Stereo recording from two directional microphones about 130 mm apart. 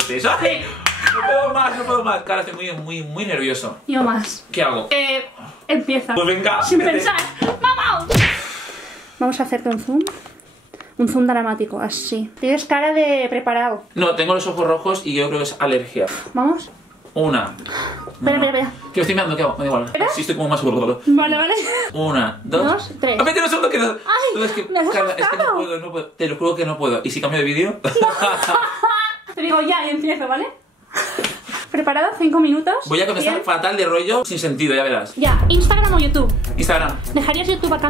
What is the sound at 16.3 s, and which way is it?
Speech, 20° right (ahead or behind).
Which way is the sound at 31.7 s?
25° right (ahead or behind).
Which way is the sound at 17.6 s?
35° right (ahead or behind).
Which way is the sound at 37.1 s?
40° right (ahead or behind).